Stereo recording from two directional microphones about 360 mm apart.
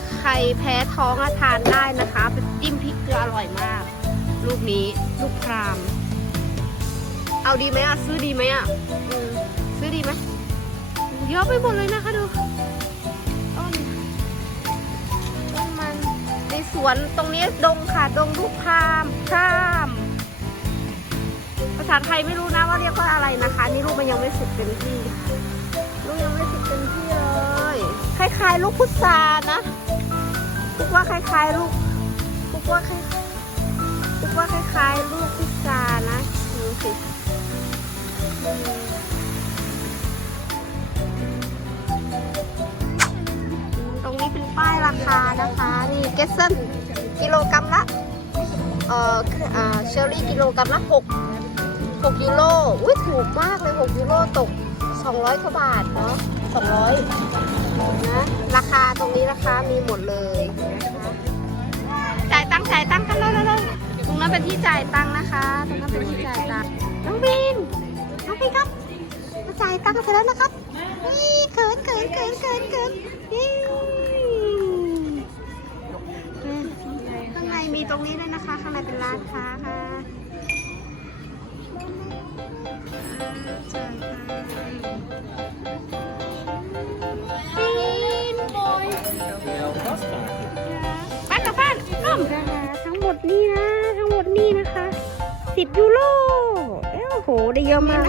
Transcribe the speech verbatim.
ใครแพ้ท้องทานได้นะคะเป็นจิ้มพริกเกลืออร่อยมากลูกนี้ลูกพรามเอาดีไหมอ่ะซื้อดีไหมอ่ะซื้อดีไหมเยอะไปหมดเลยนะคะดูต้นต้นมันในสวนตรงนี้ดงค่ะดงลูกพรามพรามภาษาไทยไม่รู้นะว่าเรียกว่าอะไรนะคะนี่ลูกมันยังไม่สุกเต็มที่ลูกยังไม่สุกเต็มที่เลยคล้ายๆลูกพุทรานะลูกว่าคล้ายๆลูกลูกว่าคล้ายลูกว่าคล้ายๆลูกพุทรานะดูสิตรงนี้เป็นป้ายราคานะคะนี่เกสเซนกิโลกรัมละเอ่ออ่าเชอร์รี่กิโลกรัมละหก หกยูโรอุ้ยถูกมากเลยหกยูโรตกสองร้อยกว่าบาทเนาะสองร้อยนะราคาตรงนี้ราคามีหมดเลยนะคะจ่ายตังค์จ่ายตังค์กันเลยเลยตรงนั้นเป็นที่จ่ายตังค์นะคะตรงนั้นเป็นที่จ่ายตังค์น้องบินน้องบินครับมาจ่ายตังค์กันเสร็จแล้วนะครับนี่เขินเขินเขินเขินเขินนี่ข้างในมีตรงนี้ด้วยนะคะข้างในเป็นร้านค้าค่ะปั้นกับปั้นน้ำทั้งหมดนี่นะทั้งหมดนี่นะคะสิบยูโรโอ้โหได้เยอะมาก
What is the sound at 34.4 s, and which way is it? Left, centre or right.
Speech, centre.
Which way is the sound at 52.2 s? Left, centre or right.
Centre.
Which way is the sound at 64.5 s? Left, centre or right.
Centre.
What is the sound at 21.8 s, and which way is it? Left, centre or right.
Speech, centre.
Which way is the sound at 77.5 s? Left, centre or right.
Centre.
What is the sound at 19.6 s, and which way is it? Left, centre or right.
Music, centre.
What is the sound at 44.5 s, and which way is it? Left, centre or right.
Speech, centre.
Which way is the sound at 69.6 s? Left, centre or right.
Centre.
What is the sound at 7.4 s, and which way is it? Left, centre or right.
Speech, centre.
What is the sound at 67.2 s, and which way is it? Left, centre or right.
Music, centre.